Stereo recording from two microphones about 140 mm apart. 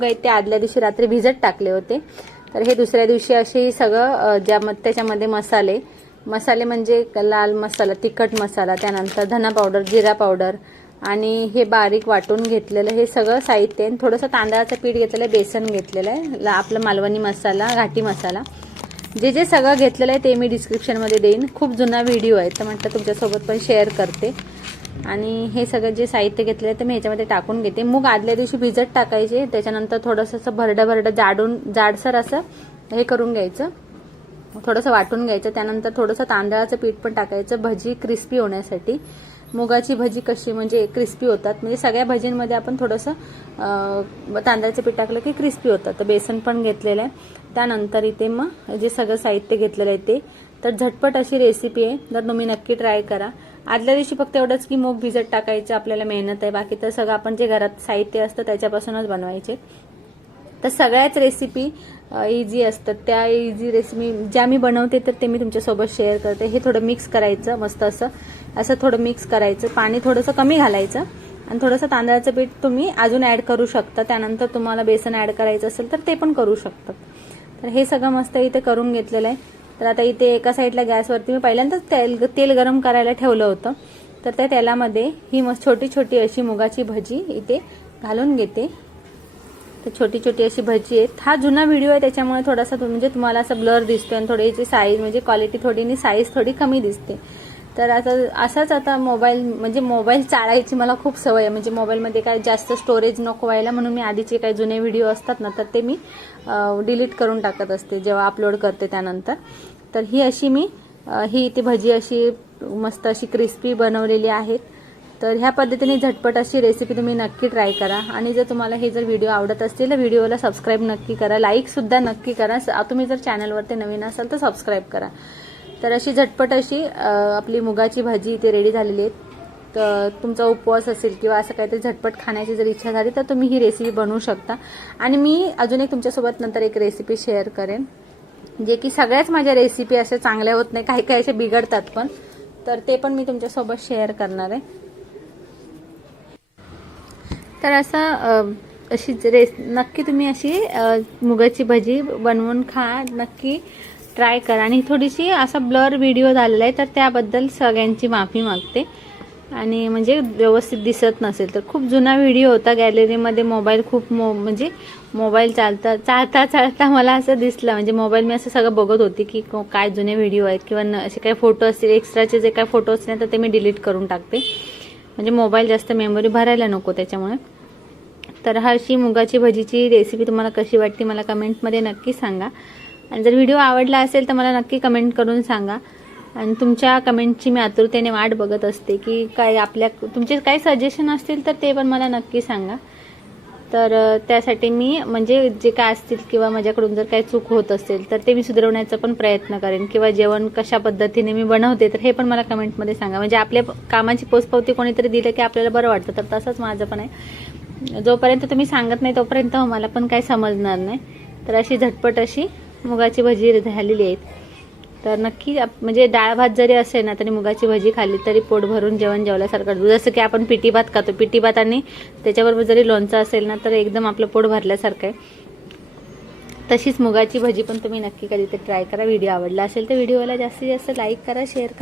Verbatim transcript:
ते आदल्या दिवशी रात्री भिजत टाकले होते. तर हे दुसऱ्या दिवशी असे सगळं ज्या त्याच्यामध्ये मसाले मसाले म्हणजे लाल मसाला, तिखट मसाला, त्यानंतर धना पावडर, जिरा पावडर आणि हे बारीक वाटून घेतलेलं हे सगळं साहित्य. थोडंसं तांदळाचं पीठ घेतलेलं आहे, बेसन घेतलेलं आहे, आपलं मालवणी मसाला, घाटी मसाला, जे जे सगळं घेतलेलं आहे ते मी डिस्क्रिप्शनमध्ये देईन. खूप जुना व्हिडिओ आहे तर म्हटलं तुमच्यासोबत पण शेअर करते. आणि हे सगळं जे साहित्य घेतलेलं आहे ते मी ह्याच्यामध्ये टाकून घेते. मूग आदल्या दिवशी भिजत टाकायचे, त्याच्यानंतर थोडंसं असं भरडं भरडं जाडून जाडसर असं हे करून घ्यायचं, थोडंसं वाटून घ्यायचं. त्यानंतर थोडंसं तांदळाचं पीठ पण टाकायचं भजी क्रिस्पी होण्यासाठी. मुगाची भजी कशी म्हणजे क्रिस्पी होतात, म्हणजे सगळ्या भजींमध्ये आपण थोडंसं तांदळाचं पीठ टाकलं की क्रिस्पी होतं. तर बेसन पण घेतलेलं आहे. त्यानंतर इथे मग जे सगळं साहित्य घेतलेलं आहे ते, तर झटपट अशी रेसिपी आहे, तर तुम्ही नक्की ट्राय करा. आदल्या दिवशी फक्त एवढंच की मूग भिजत टाकायचं आपल्याला मेहनत आहे, बाकी तर सगळं आपण जे घरात साहित्य असतं त्याच्यापासूनच बनवायचे. तर सगळ्याच रेसिपी इझी असतात, त्या इझी रेसिपी ज्या मी बनवते तर ते मी तुमच्यासोबत शेअर करते. हे थोडं मिक्स करायचं, मस्त असं असं थोडं मिक्स करायचं, पाणी थोडंसं कमी घालायचं आणि थोडंसं तांदळाचं पीठ तुम्ही अजून ॲड करू शकता. त्यानंतर तुम्हाला बेसन ॲड करायचं असेल तर ते पण करू शकतात. तर हे सगळं मस्त इथे करून घेतलेलं आहे. तर आता इथे एका साईडला गॅसवरती मी पहिल्यांदाच तेल तेल गरम करायला ठेवलं होतं. तर त्या तेलामध्ये ही मस्त छोटी छोटी अशी मुगाची भजी इथे घालून घेते. तर छोटी छोटी अशी भजी आहेत. हा जुना व्हिडिओ आहे त्याच्यामुळे थोडासा म्हणजे तुम्हाला असं ब्लर दिसतोय आणि थोडीची साईज म्हणजे क्वालिटी थोडी साईज थोडी कमी दिसते. तर आता असाच आता मोबाईल म्हणजे मोबाईल चाळायची मला खूप सवय आहे, म्हणजे मोबाईलमध्ये काय जास्त स्टोरेज नको व्हायला म्हणून मी आधीचे काही जुने व्हिडिओ असतात ना तर ते मी डिलीट करून टाकत असते जेव्हा अपलोड करते त्यानंतर. तर ही अशी मी ही इथे भजी अशी मस्त अशी क्रिस्पी बनवलेली आहेत. तर ह्या पद्धतीने झटपट अशी रेसिपी तुम्ही नक्की ट्राय करा. आणि जर तुम्हाला हे जर व्हिडिओ आवडत असतील तर व्हिडिओला सबस्क्राईब नक्की करा, लाईकसुद्धा नक्की करा. तुम्ही जर चॅनलवरती नवीन असाल तर सबस्क्राईब करा. तर अशी झटपट अशी आपली मुगाची भाजी इथे रेडी झालेली आहे. तर तुमचा उपवास असेल किंवा असं काहीतरी झटपट खाण्याची जर इच्छा झाली तर तुम्ही ही रेसिपी बनवू शकता. आणि मी अजून एक तुमच्यासोबत नंतर एक रेसिपी शेअर करेन, जे की सगळ्याच माझ्या रेसिपी अशा चांगल्या होत नाही, काही काही असे बिघडतात पण, तर ते पण मी तुमच्यासोबत शेअर करणार आहे. तर असं अशी रेस नक्की तुम्ही अशी मुगाची भजी बनवून खा, नक्की ट्राय करा. आणि थोडीशी असा ब्लर व्हिडिओ झालेला आहे तर त्याबद्दल सगळ्यांची माफी मागते. आणि म्हणजे व्यवस्थित दिसत नसेल तर खूप जुना व्हिडिओ होता, गॅलरीमध्ये मोबाईल खूप मो म्हणजे मोबाईल चालता चालता चालता मला असं दिसलं, म्हणजे मोबाईल मी असं सगळं बघत होती की काय जुने व्हिडिओ आहेत किंवा असे काही फोटो असतील एक्स्ट्राचे जे काही फोटो असतील तर ते मी डिलीट करून टाकते, म्हणजे मोबाईल जास्त मेमरी भरायला नको त्याच्यामुळे. तर हा अशी मुगाची भजीची रेसिपी तुम्हाला कशी वाटते मला कमेंटमध्ये नक्की सांगा. आणि जर व्हिडिओ आवडला असेल तर मला नक्की कमेंट करून सांगा. आणि तुमच्या कमेंटची मी आतुरतेने वाट बघत असते की काय आपल्या तुमचे काय सजेशन असतील तर ते पण मला नक्की सांगा. तर त्यासाठी मी म्हणजे जे काय असतील किंवा माझ्याकडून जर काही चूक होत असेल तर ते मी सुधारवण्याचा पण प्रयत्न करेन, किंवा जेवण कशा पद्धतीने मी बनवते तर हे पण मला कमेंटमध्ये सांगा. म्हणजे आपल्या कामाची पोचपावती कोणीतरी दिलं की आपल्याला बरं वाटतं. तर तसंच माझं पण आहे, जोपर्यंत तुम्ही सांगत नाही तोपर्यंत मला पण काही समजणार नाही. तर अशी झटपट अशी मुगाची भजी झालेली आहेत. तर नक्की म्हणजे डाळ भात जरी असेल ना तरी मुगाची भजी खाल्ली तरी पोट भरून जेवण जेवल्यासारखं, जसं की आपण पिठी भात खातो, पिठी भात आणि त्याच्याबरोबर जरी लोणचं असेल ना तर एकदम आपलं पोट भरल्यासारखं आहे. तशीच मुगाची भजी पण तुम्ही नक्की कधी ते ट्राय करा. व्हिडिओ आवडला असेल तर व्हिडिओला जास्तीत जास्त लाईक करा, शेअर करा.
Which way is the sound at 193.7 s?
5° right (ahead or behind).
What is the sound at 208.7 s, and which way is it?
A woman's voice, 10° right (ahead or behind).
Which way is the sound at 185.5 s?
Centre (ahead or behind).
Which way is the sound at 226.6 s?
Centre (ahead or behind).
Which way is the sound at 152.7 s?
20° right (ahead or behind).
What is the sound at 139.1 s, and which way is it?
A woman's voice, 15° right (ahead or behind).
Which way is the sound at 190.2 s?
5° right (ahead or behind).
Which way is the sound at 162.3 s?
5° right (ahead or behind).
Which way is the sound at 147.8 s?
5° right (ahead or behind).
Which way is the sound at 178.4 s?
Centre (ahead or behind).